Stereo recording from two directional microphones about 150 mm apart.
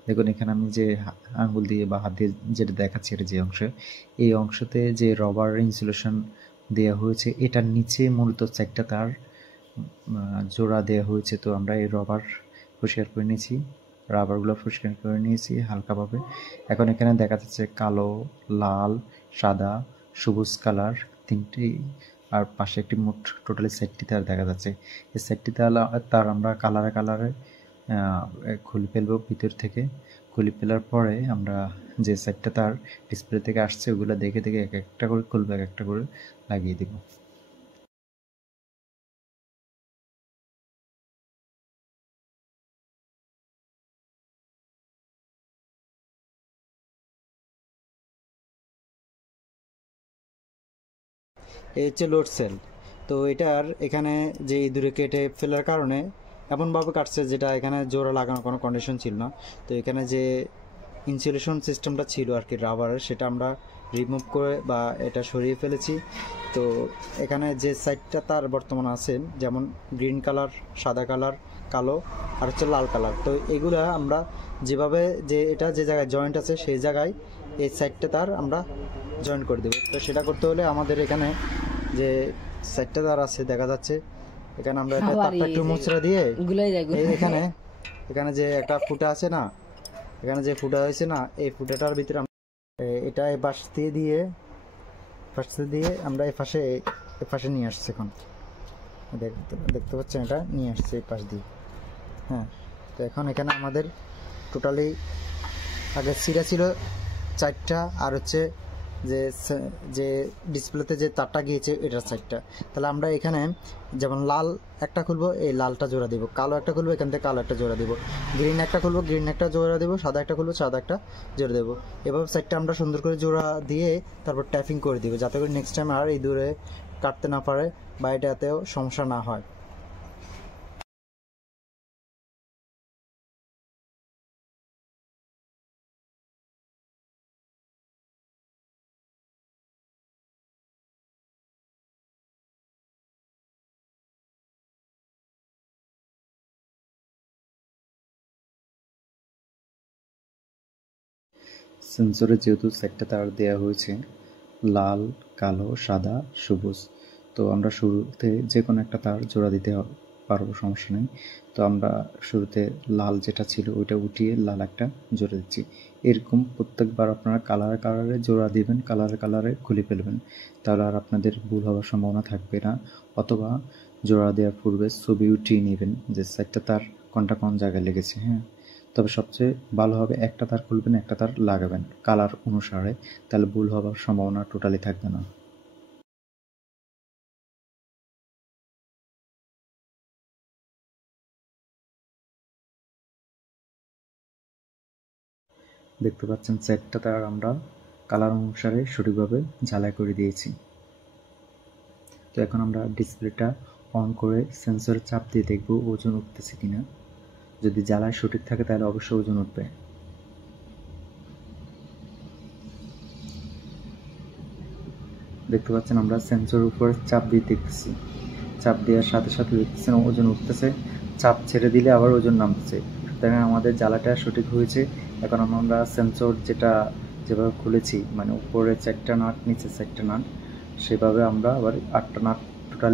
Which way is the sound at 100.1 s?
20° left (ahead or behind).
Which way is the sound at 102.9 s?
20° left (ahead or behind).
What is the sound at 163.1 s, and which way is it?
Speech, 20° right (ahead or behind).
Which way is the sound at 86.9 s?
30° left (ahead or behind).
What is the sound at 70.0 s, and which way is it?
Speech, 35° left (ahead or behind).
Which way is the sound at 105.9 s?
30° left (ahead or behind).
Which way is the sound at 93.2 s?
15° left (ahead or behind).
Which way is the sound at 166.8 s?
20° right (ahead or behind).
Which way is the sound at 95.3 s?
10° left (ahead or behind).